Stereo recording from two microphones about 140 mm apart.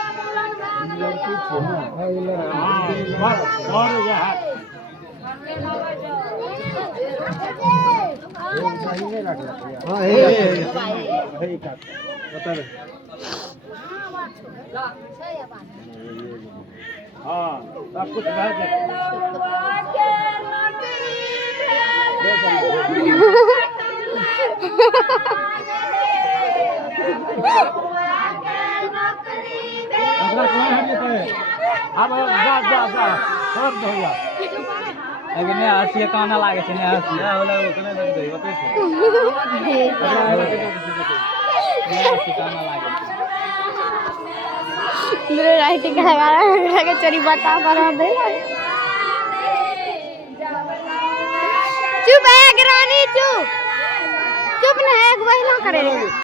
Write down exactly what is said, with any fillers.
हाँ सब कुछ अब जा जा जा सब हो गया अगर ने हसिया काना लागे छे ने हसिया होला ओकने लग दे बते छे हसिया काना लागे मेरे राइटिंग लगा लगा चोरी बता करा दे चुप है रानी चुप चुप ना एक वही ना करे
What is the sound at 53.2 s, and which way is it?
Speech, 20° left (ahead or behind).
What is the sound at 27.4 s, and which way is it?
Speech, 10° right (ahead or behind).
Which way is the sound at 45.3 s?
20° right (ahead or behind).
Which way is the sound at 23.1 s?
10° right (ahead or behind).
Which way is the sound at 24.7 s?
Centre (ahead or behind).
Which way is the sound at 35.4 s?
20° left (ahead or behind).